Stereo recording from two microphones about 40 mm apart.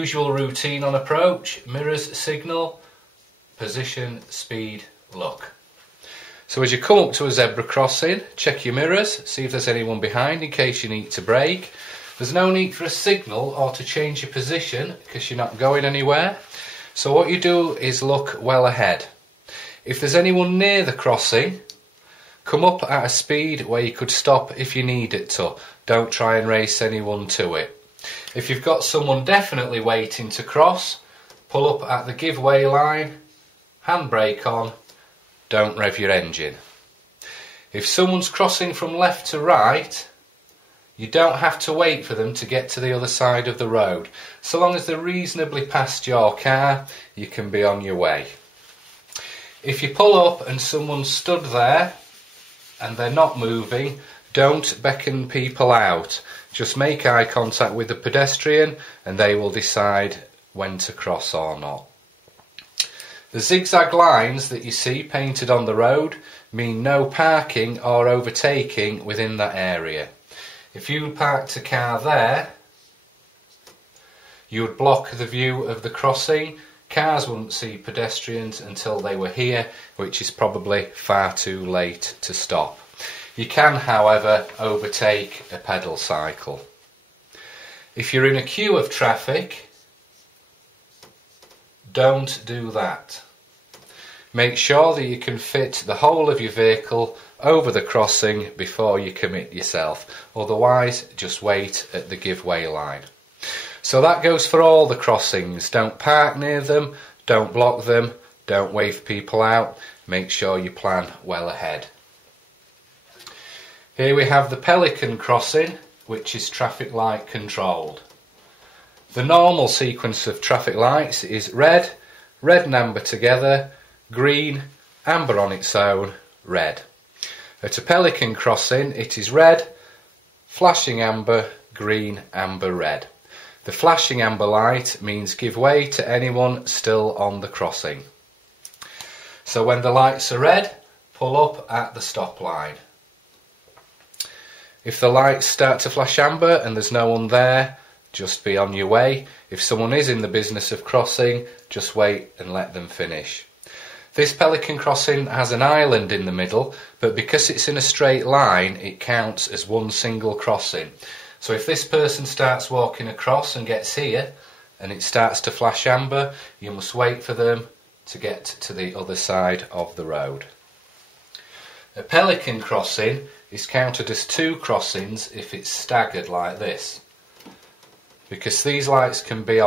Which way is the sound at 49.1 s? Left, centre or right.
Centre.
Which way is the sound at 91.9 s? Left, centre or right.
Centre.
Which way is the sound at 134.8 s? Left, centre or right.
Right.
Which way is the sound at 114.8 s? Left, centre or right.
Centre.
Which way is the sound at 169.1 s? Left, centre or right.
Right.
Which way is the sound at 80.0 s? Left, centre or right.
Right.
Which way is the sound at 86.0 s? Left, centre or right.
Right.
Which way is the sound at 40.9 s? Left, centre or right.
Centre.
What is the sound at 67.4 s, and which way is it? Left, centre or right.
Speech, centre.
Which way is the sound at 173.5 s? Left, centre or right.
Right.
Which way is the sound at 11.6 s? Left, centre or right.
Centre.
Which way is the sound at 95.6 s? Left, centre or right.
Centre.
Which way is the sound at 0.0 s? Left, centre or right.
Centre.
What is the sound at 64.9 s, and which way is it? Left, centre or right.
Speech, right.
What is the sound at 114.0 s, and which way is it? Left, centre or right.
Speech, right.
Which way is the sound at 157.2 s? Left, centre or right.
Right.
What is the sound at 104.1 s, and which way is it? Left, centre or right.
Speech, right.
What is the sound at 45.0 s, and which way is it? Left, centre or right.
Speech, centre.